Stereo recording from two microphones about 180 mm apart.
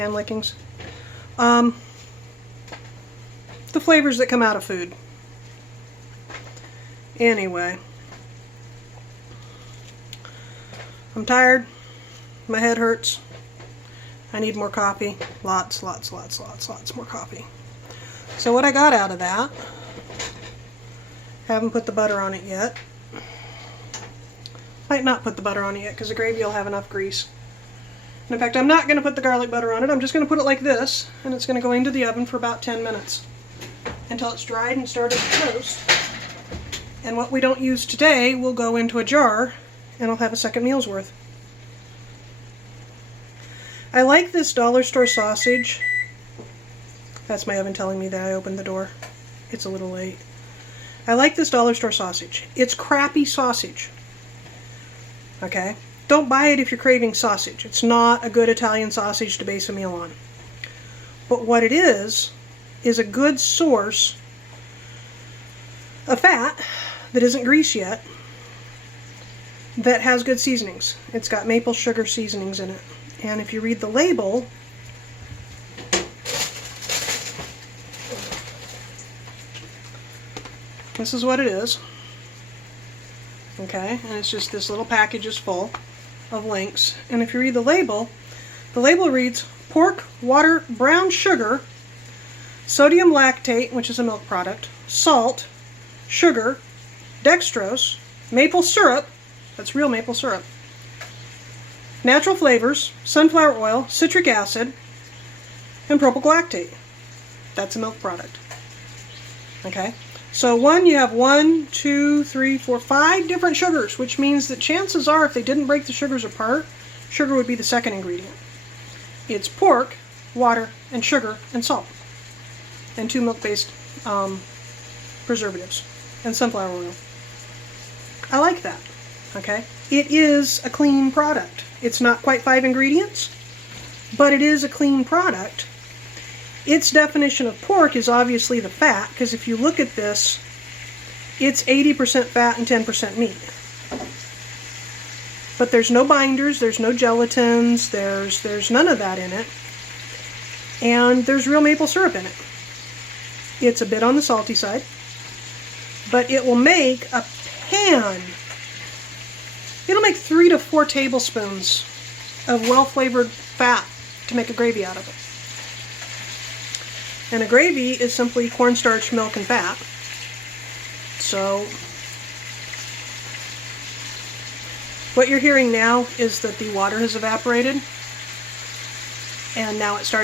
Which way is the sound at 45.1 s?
15° left (ahead or behind).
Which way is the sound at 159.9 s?
10° left (ahead or behind).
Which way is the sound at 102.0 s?
10° left (ahead or behind).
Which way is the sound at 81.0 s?
5° left (ahead or behind).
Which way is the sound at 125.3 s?
10° left (ahead or behind).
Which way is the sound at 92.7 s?
10° left (ahead or behind).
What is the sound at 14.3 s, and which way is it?
Speech, 10° left (ahead or behind).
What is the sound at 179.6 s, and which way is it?
Speech, 5° left (ahead or behind).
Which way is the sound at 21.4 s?
20° left (ahead or behind).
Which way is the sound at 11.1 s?
10° left (ahead or behind).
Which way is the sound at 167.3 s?
15° left (ahead or behind).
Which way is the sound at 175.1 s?
10° left (ahead or behind).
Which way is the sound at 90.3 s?
10° left (ahead or behind).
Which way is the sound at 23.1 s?
20° left (ahead or behind).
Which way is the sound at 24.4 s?
15° left (ahead or behind).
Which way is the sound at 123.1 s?
10° left (ahead or behind).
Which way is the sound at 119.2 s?
10° left (ahead or behind).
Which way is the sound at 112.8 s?
10° left (ahead or behind).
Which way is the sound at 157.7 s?
15° left (ahead or behind).